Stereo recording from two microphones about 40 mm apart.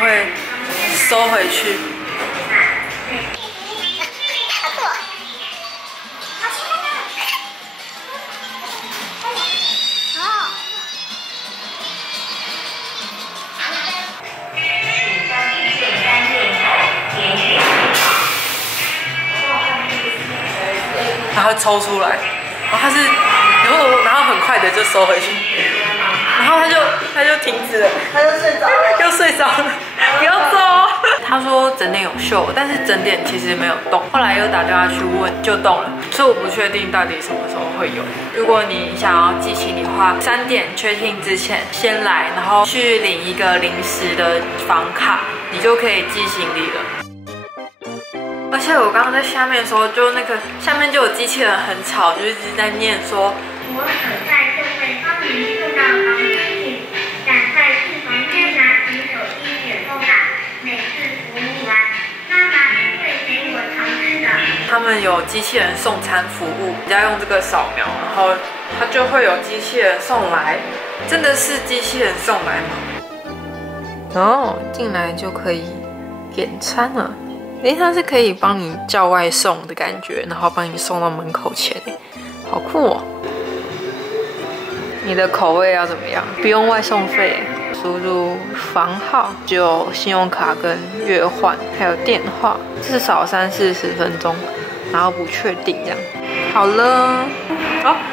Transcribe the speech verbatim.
会收回去。然后抽出来，然后它是，然后然后很快的就收回去，然后它就它就停止了，它就睡着了，又睡着了，不要走哦。他说整点有秀，但是整点其实没有动，后来又打电话去问就动了，所以我不确定到底什么时候会有。如果你想要记行李的话，三点确定之前先来，然后去领一个临时的房卡，你就可以寄行李了。而且我刚刚在下面的时候，就那个下面就有机器人很吵，就一直在念说：“我很快就会帮您送到房间里，赶快进房间拿起手机点后打。每次服务完，妈妈会给我常吃的。”他们有机器人送餐服务，你要用这个扫描，然后它就会有机器人送来。真的是机器人送来吗？哦，进来就可以点餐了。哎，它是可以帮你叫外送的感觉，然后帮你送到门口前，好酷哦！你的口味要怎么样？不用外送费，输入房号，只有信用卡跟月换，还有电话，至少三四十分钟，然后不确定这样。好了，好。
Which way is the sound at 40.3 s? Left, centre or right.
Right.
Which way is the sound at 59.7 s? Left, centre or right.
Centre.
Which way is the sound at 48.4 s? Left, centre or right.
Centre.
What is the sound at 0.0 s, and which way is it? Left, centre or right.
Music, centre.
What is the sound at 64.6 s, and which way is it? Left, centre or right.
A woman's voice, centre.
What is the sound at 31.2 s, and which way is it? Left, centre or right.
A woman's voice, right.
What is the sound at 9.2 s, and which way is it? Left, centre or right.
Children playing, centre.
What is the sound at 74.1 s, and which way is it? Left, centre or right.
Speech, centre.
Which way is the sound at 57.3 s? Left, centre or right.
Centre.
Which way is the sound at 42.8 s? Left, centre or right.
Right.